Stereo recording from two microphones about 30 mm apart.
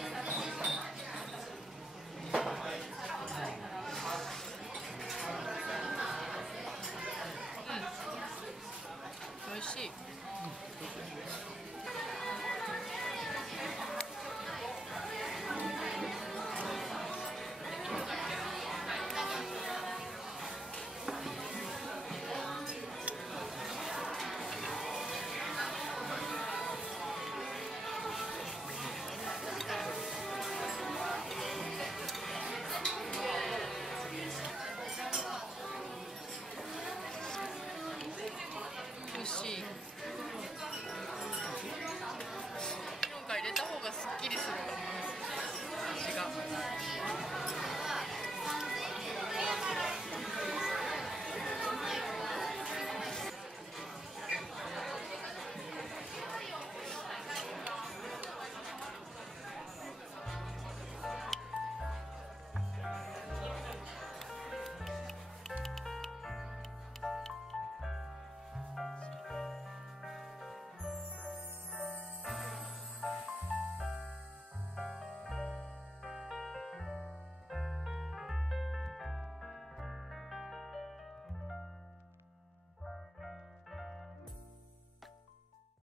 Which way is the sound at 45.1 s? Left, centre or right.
Centre.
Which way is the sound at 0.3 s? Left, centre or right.
Centre.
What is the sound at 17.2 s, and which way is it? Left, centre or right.
Music, centre.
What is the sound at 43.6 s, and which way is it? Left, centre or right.
Chatter, centre.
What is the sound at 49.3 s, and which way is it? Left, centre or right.
Chatter, centre.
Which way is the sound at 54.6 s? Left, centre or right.
Centre.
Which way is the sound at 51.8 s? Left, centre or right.
Centre.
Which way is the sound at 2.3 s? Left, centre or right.
Centre.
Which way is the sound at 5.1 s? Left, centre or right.
Centre.